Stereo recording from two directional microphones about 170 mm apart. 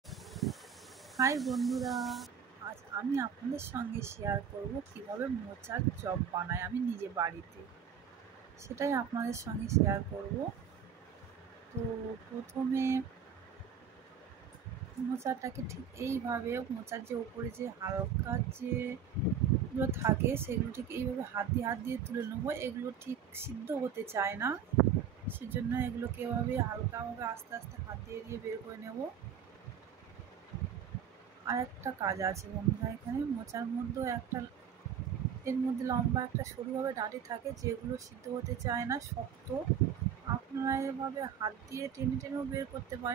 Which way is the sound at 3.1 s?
15° right (ahead or behind).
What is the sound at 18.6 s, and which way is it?
Speech, 15° right (ahead or behind).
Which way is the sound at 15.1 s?
15° right (ahead or behind).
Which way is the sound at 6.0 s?
20° right (ahead or behind).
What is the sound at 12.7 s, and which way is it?
Speech, 15° right (ahead or behind).